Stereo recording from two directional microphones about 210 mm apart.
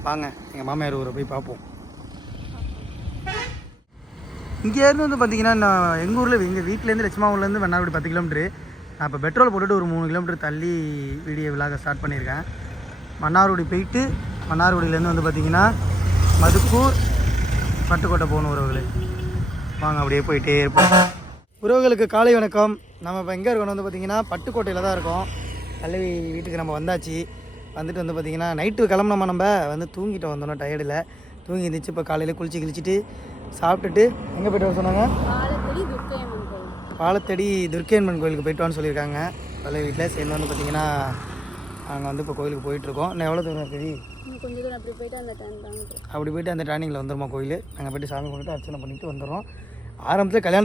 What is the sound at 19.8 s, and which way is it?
Speech, 5° left (ahead or behind).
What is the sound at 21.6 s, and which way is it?
A man's voice, centre (ahead or behind).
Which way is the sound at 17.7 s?
5° left (ahead or behind).